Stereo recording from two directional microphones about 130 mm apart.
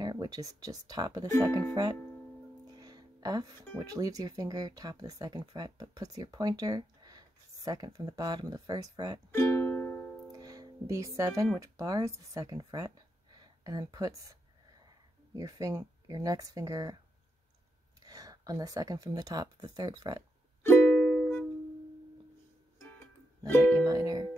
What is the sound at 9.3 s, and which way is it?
Music, 20° left (ahead or behind).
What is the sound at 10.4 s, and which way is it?
Speech, 25° right (ahead or behind).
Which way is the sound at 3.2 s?
30° right (ahead or behind).